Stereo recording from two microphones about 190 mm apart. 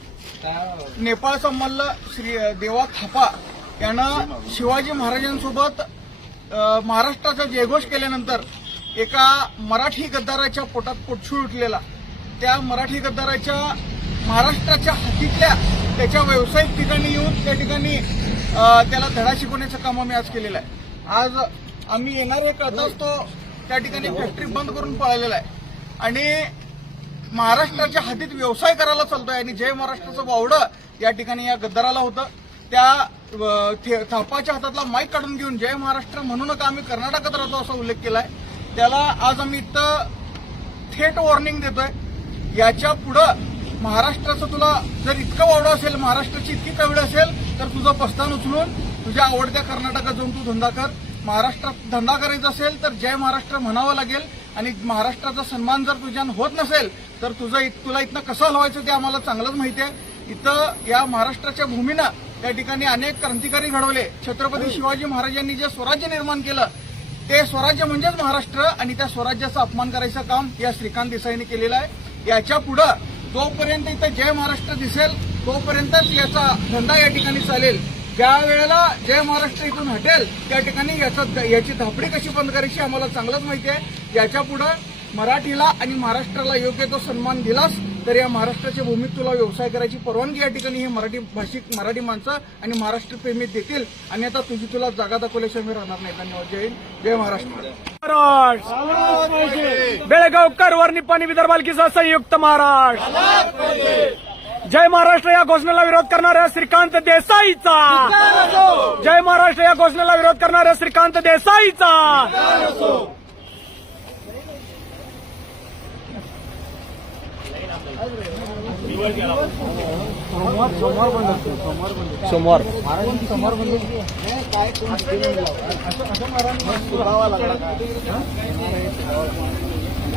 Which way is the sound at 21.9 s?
35° right (ahead or behind).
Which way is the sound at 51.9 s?
5° left (ahead or behind).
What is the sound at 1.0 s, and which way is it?
Speech, 5° left (ahead or behind).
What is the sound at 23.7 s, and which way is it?
A man's voice, centre (ahead or behind).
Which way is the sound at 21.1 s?
15° right (ahead or behind).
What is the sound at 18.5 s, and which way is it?
Speech, centre (ahead or behind).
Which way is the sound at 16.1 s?
5° left (ahead or behind).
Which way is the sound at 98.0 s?
Centre (ahead or behind).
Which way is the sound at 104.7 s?
10° left (ahead or behind).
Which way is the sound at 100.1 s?
5° left (ahead or behind).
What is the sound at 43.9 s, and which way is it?
A man's voice, 5° left (ahead or behind).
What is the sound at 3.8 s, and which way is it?
Speech, 5° left (ahead or behind).